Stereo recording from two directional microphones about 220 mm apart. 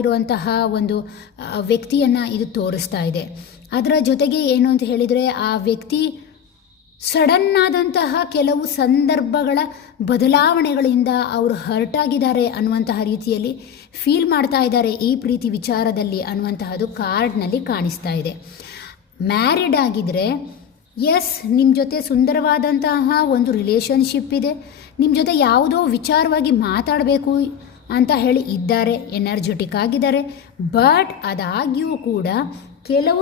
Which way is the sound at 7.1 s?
50° left (ahead or behind).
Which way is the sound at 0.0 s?
45° left (ahead or behind).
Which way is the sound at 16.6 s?
45° left (ahead or behind).